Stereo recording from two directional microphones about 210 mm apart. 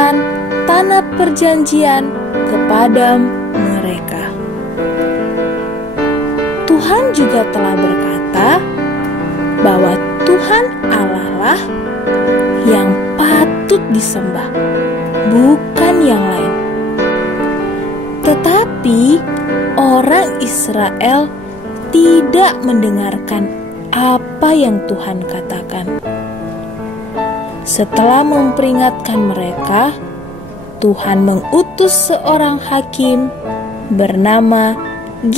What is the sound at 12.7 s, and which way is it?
Music, 30° left (ahead or behind).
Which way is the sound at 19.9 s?
30° left (ahead or behind).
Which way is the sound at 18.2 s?
30° left (ahead or behind).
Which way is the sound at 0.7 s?
30° left (ahead or behind).